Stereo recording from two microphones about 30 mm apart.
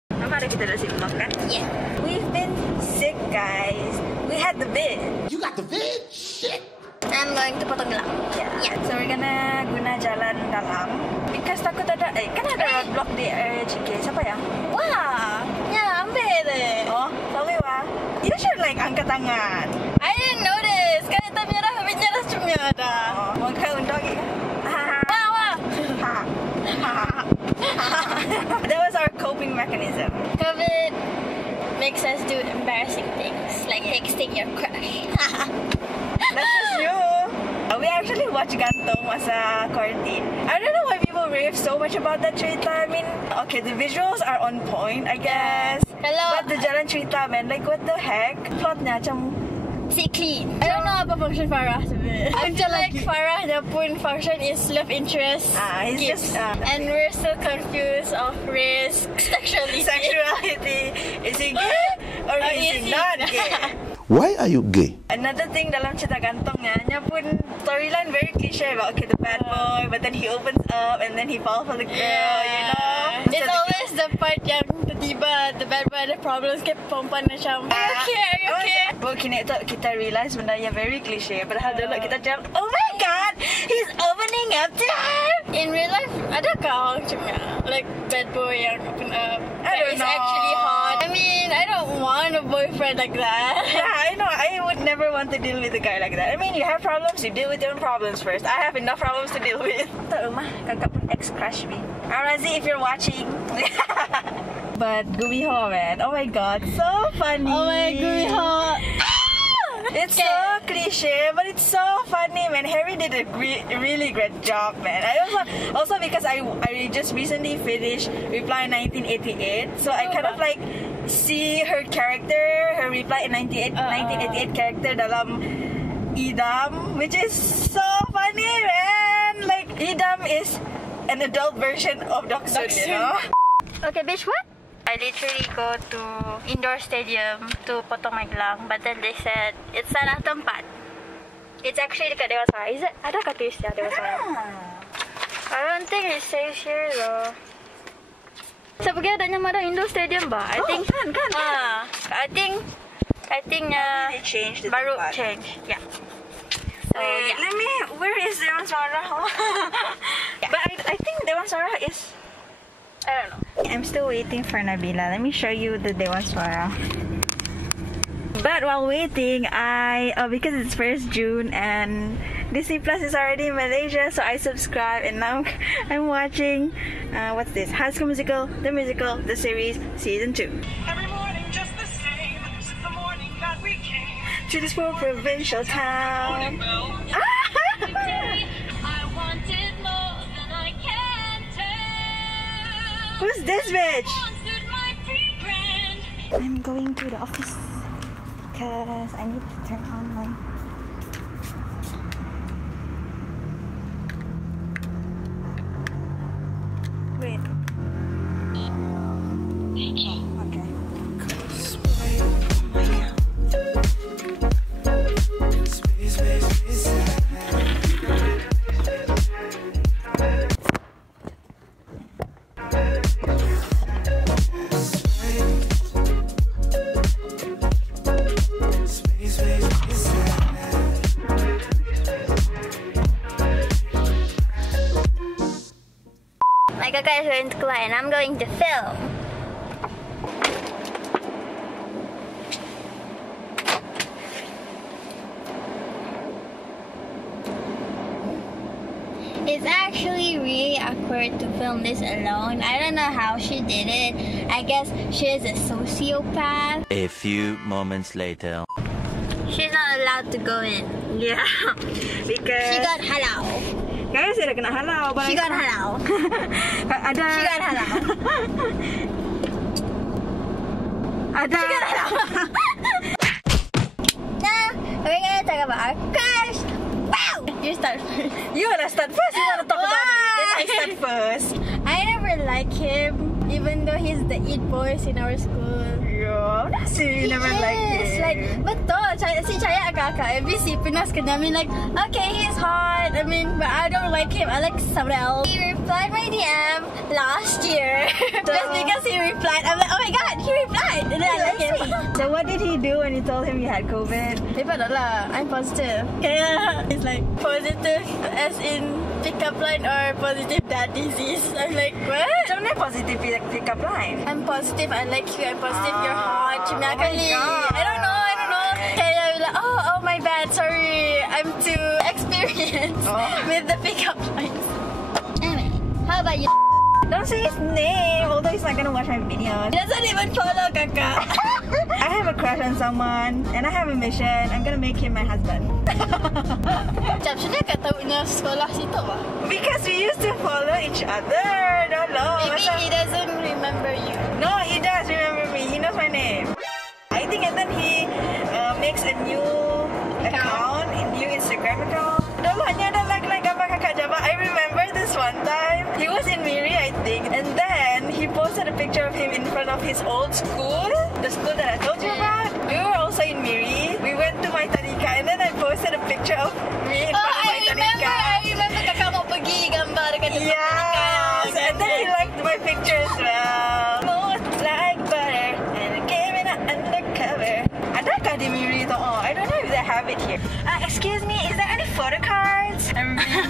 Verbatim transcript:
Mari kita nasi makan. Yeah. We've been sick, guys. We had the vid. You got the vid? Shit. I'm going to Potong Gelang. Yeah. Yeah. So we're gonna guna jalan dalam because takut ada eh kan ada roadblock di area C K. Siapa yang? Wah, ya ambil deh. Oh, sorry wah. You should like angkat tangan. I didn't notice. Kereta merah bicara cuma ada. Oh, mau kau untuk lagi? Wah wah. That was our coping mechanism. COVID makes us do embarrassing things like yeah. texting your crush. That's just you. We actually watched Gantung masa quarantine. I don't know why people rave so much about that cerita. I mean, okay, the visuals are on point, I guess. Hello. But the jalan cerita, man, like what the heck? Plotnya macam si clean. I don't know apa function Farah sebenarnya. I feel like Farah the pun function is love interest. Ah, he's just uh, and we're still confused of race, sexuality. Sexuality. Is he gay or oh, is, is he not gay? Why are you gay? Another thing dalam cerita Gantungnya, nya pun storyline very cliche about okay the bad boy, but then he opens up and then he falls for the girl, yeah. you know. It's always the part yang tiba the bad boy ada problems ke perempuan macam. Are you okay? Are you okay? Bro, kini tu kita realize benda yang very cliche. Padahal dulu kita macam, oh my god, he's opening up to her. In real life, adakah orang cuma like bad boy yang open up? I don't know. It's actually hot. I mean, I don't want a boyfriend like that. Yeah, I know. I would never want to deal with a guy like that. I mean, you have problems, you deal with your own problems first. I have enough problems to deal with. Tak rumah, kakak pun ex-crush me. Arazi, if you're watching. But Gumiho, man. Oh my god, so funny. Oh my Gumiho. It's okay. So cliche, but it's so funny, man. Harry did a re really great job, man. I also, also because I I just recently finished Reply in nineteen eighty-eight, so oh, I kind of like see her character, her Reply in nineteen eighty-eight character dalam Idam, which is so funny, man. Like Idam is an adult version of Doksun, you know. Okay, bitch, what? I literally go to indoor stadium to potong my gelang, but then they said it's salah tempat. It's actually dekat Dewan Sara. Is it? Adakah tulisnya Dewan Sara? I don't think it says here though. So pergi adanya mana indoor stadium ba? I oh, think kan kan. Ah, uh, I think I think uh, they changed the baru tempat. Change. Yeah. So Wait, yeah. Let me. Where is Dewan Sara? yeah. But I I think Dewan Sara is. I don't know. I'm still waiting for Nabila. Let me show you the Dewan Sara. But while waiting, I oh, because it's first June and Disney Plus is already in Malaysia, so I subscribed and now I'm watching. Uh, what's this? High School Musical, the musical, the series, season two. Every morning just the same. Since the morning that we came to this poor provincial town. Who's this bitch? I'm going to the office because I need to turn on my Wait. Okay. My kakak is going to Kuwait and I'm going to film. It's actually really awkward to film this alone. I don't know how she did it. I guess she is a sociopath. A few moments later. She's not allowed to go in. Yeah, because she got halal. Guys, dia dah kena halau. She got halal. Ada. She got halal. Ada. She got halal. Now we're gonna talk about our crush. Wow! You start first. You wanna start first? You wanna talk wow. about it? Then I start first. I never like him, even though he's the it boys in our school. Yeah, so you never like him. Like, betul. Si Cahaya kakak A B C pernah sekejap. I mean, like, okay, he's hot. I mean, but I don't like him. I like someone else. He replied my D M last year. So, just because he replied, I'm like, oh my god, he replied. And then I like him. So what did he do when you told him you had COVID? He said, lah, I'm positive. Yeah, he's like, positive as in pick-up line or positive that disease. I'm like, what? So not positive pick-up line. I'm positive, I like you. I'm positive, ah, you're hot. Chinakali. Oh I don't know, I don't know. Okay, I'm like, oh, oh my bad, sorry. I'm too experienced oh. with the pick-up lines. Anyway, how about you? Don't say his name, although he's not gonna watch my videos. He doesn't even follow kakak. I have a crush on someone and I have a mission. I'm gonna make him my husband. Macam mana kau tahu punya sekolah situ lah? Because we used to follow each other. Don't know. Maybe Masa... he doesn't remember you. No, he does remember me. He knows my name. I think and then he uh, makes a new account, a new Instagram account. Don't hanya ada like-like apa kakak Java. I remember this one time. He was in Miri, I think, and then he posted a picture of him in front of his old school, the school that I told you about. We were also in Miri. We went to my Tadika, and then I posted a picture of me in front oh, of my I Tadika. Remember, I remember kakak mau pergi gambar dekat depan Tadika. Yes, and then he liked my picture as well. Most like butter, and it came in undercover. Adakah di Miri tu? Oh, I don't know if they have it here. Uh, excuse me, is there any photo cards?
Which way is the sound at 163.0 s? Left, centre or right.
Centre.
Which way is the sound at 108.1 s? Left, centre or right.
Right.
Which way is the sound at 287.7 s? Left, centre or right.
Centre.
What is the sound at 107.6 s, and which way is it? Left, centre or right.
Music, right.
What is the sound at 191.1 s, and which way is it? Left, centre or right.
Synthetic singing, centre.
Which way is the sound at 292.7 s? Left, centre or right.
Centre.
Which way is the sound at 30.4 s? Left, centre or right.
Centre.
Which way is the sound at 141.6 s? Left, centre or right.
Centre.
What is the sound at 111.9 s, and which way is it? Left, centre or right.
Speech, left.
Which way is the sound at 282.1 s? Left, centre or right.
Centre.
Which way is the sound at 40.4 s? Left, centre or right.
Centre.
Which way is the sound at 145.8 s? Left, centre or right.
Right.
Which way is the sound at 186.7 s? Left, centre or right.
Centre.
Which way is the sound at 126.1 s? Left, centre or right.
Left.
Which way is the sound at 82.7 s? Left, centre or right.
Left.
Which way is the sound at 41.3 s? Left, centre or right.
Centre.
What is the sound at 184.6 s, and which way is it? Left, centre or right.
Speech, centre.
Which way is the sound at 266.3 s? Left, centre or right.
Centre.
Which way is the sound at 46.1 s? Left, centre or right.
Right.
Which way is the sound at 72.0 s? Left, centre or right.
Centre.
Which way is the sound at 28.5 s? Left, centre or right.
Centre.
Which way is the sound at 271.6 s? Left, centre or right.
Centre.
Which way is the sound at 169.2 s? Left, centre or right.
Centre.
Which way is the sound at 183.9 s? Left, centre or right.
Centre.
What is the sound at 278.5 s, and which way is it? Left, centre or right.
Speech, centre.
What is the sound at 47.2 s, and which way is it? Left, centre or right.
Speech, centre.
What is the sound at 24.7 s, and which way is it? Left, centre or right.
Music, centre.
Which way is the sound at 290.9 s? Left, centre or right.
Centre.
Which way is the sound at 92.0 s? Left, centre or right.
Right.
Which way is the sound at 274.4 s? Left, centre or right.
Centre.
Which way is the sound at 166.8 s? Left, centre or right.
Left.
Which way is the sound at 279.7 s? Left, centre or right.
Right.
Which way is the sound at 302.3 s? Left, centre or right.
Left.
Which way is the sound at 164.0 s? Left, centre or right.
Centre.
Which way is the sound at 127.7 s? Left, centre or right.
Left.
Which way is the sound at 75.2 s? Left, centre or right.
Centre.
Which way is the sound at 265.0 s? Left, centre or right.
Centre.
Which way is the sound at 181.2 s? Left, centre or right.
Left.